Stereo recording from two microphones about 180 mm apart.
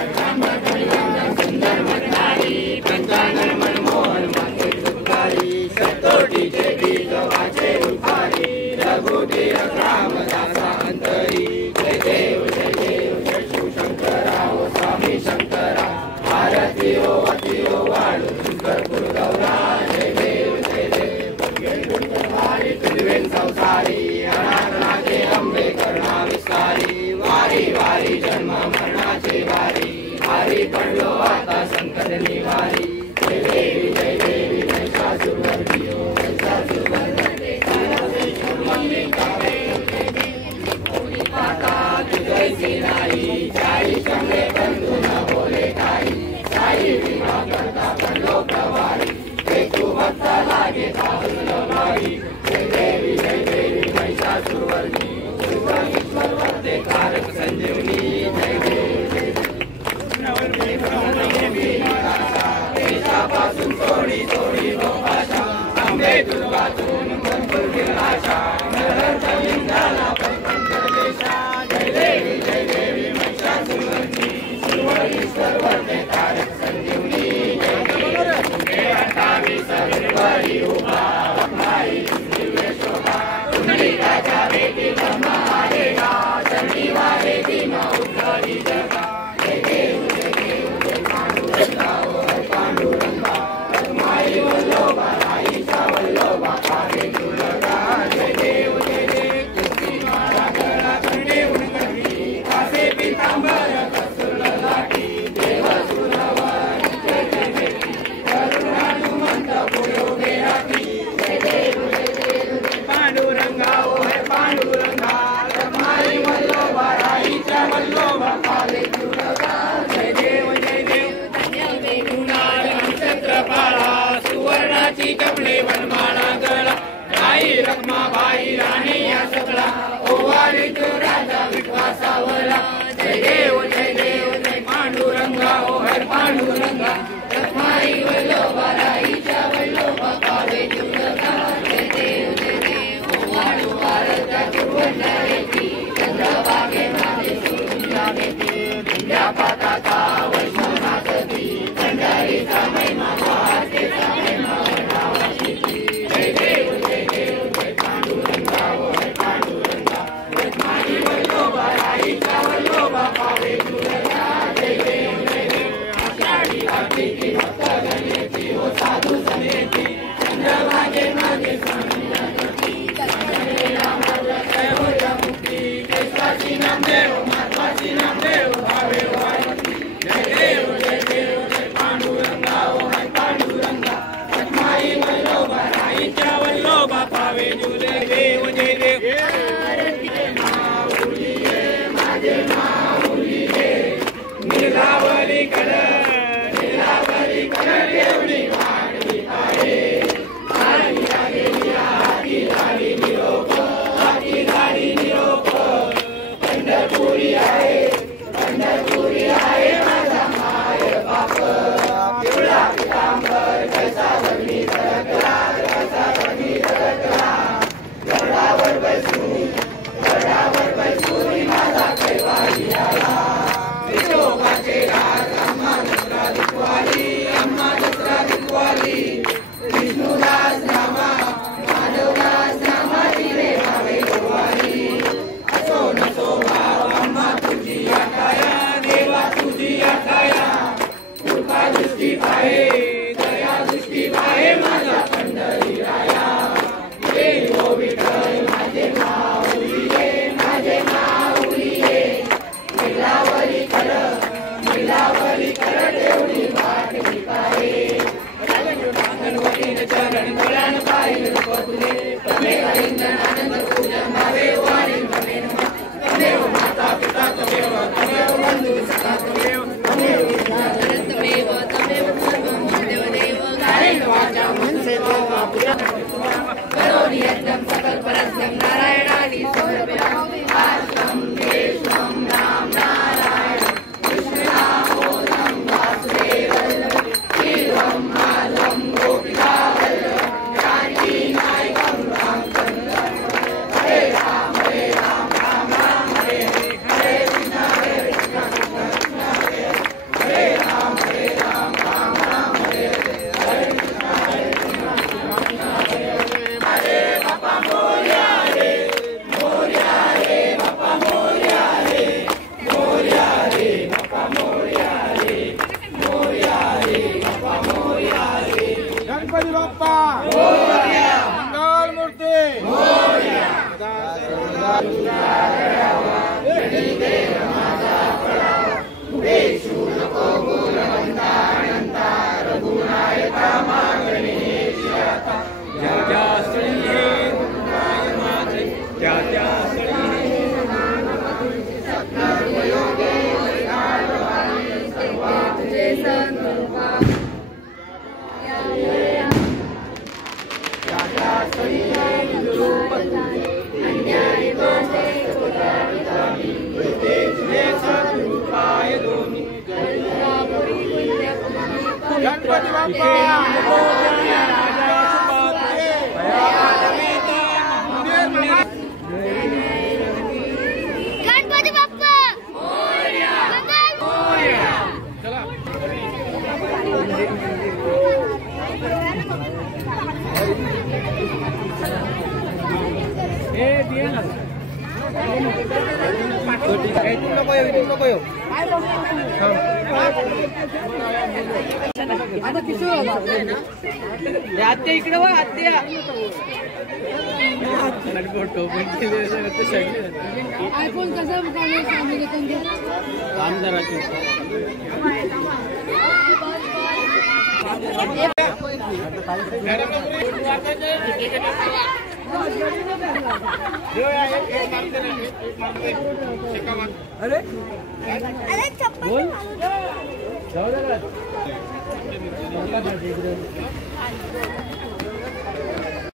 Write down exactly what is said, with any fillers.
गडावर बैसून गडावर बैसून माझा कैवारी आला विठोबाचे राज अम्मा दसरा दिखवाली अम्मा दसरा दिखवाली विष्णुदास रामा माधवदास रामा तिने भावे गोवाली असो नसो भाव अम्मा तुझी आठाया देवा तुझी आठाया कृपा दृष्टी पाहे दया दृष्टी पाहे माझा पंढरी राया देव विठ्ठल माझे माऊलीये माझे माऊलीये मिलावरी कर मिलावरी कर देवडी वाट पाहे चरण गळ्यान पाहिलं तुले तमे इंधन आनंद पूजन भावे वाणी बनेन तमेव माता पिता तमेव तमेव बंधू सखा तमेव तमेव विद्याधर तमेव तमेव सर्वं देव देव कायेन वाचा मनसे वाचा पुरा करोमि यज्ञं सकल परस्यं नारायणानि समर्पयामि आस्तं केशवं नाम नारायण कृष्णनामोऽहं वासुदेवः शीलं माधवं गोपिका आत्या इकडे वा आत्या आयफोन कसा आमदाराचे अरे अरे चप्पल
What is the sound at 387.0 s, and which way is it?
Speech, 60° left (ahead or behind).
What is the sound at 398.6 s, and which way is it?
Speech, 70° left (ahead or behind).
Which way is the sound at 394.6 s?
55° right (ahead or behind).